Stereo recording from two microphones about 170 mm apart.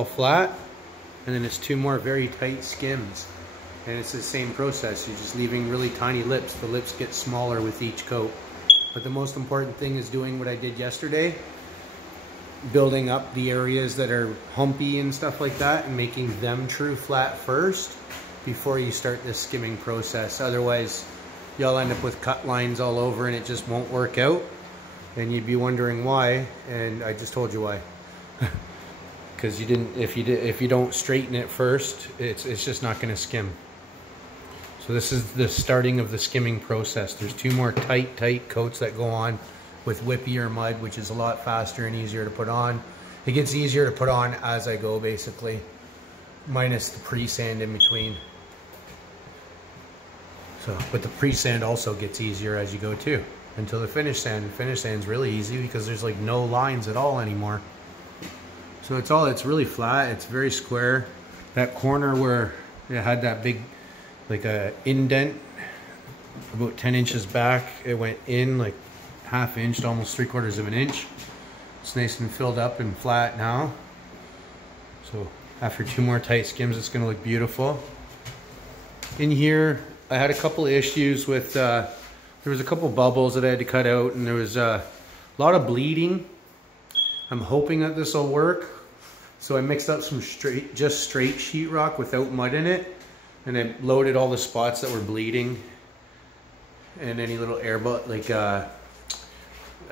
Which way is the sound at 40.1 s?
10° right (ahead or behind).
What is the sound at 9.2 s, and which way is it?
Speech, 20° right (ahead or behind).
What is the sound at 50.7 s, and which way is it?
Speech, 20° right (ahead or behind).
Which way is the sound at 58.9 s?
15° right (ahead or behind).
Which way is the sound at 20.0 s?
20° right (ahead or behind).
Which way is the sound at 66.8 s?
Centre (ahead or behind).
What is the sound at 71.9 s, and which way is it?
Speech, 10° right (ahead or behind).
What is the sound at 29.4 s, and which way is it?
Speech, 5° right (ahead or behind).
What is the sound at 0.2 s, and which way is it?
Speech, 5° right (ahead or behind).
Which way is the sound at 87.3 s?
10° right (ahead or behind).